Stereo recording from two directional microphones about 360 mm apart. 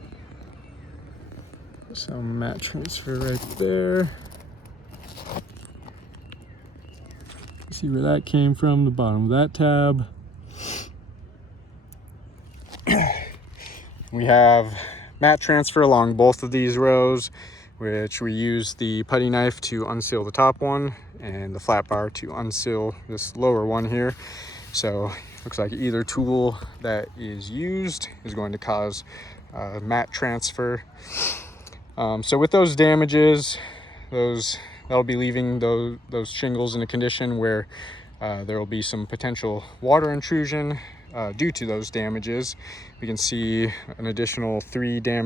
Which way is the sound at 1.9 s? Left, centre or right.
Centre.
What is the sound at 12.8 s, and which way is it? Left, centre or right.
Throat clearing, left.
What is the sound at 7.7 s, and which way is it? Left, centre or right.
Speech, centre.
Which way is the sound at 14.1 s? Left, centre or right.
Centre.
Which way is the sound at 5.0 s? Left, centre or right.
Left.